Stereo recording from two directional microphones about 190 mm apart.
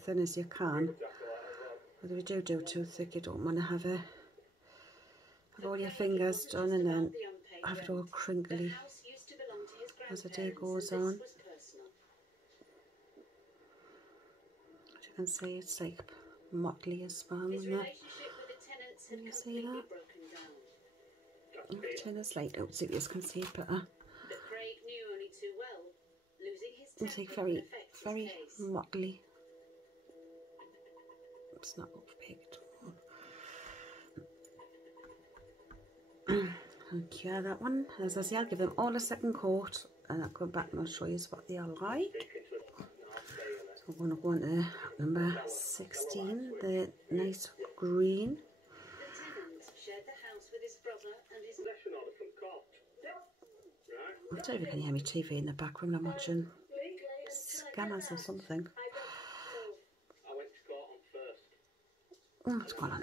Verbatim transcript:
thin as you can. Although we do do too thick, you don't want to have, a, have all your fingers done and then have it all crinkly as the day goes on. As you can see, it's like motley as well, isn't it? Can you see that? I'll turn this light out so you can see it better. It's like very, very motley. It's not opaque. And cure that one. As I say, I'll give them all a second coat and I'll come back and I'll show you what they are like. So I'm going to go on to number sixteen, the nice green. I don't know if you can hear me T V in the background. I'm watching Scammers or something. Oh, what's going on?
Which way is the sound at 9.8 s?
20° right (ahead or behind).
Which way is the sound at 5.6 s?
20° right (ahead or behind).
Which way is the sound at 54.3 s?
20° right (ahead or behind).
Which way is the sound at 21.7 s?
30° right (ahead or behind).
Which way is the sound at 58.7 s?
20° right (ahead or behind).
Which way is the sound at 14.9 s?
20° right (ahead or behind).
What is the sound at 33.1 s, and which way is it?
Music, 35° right (ahead or behind).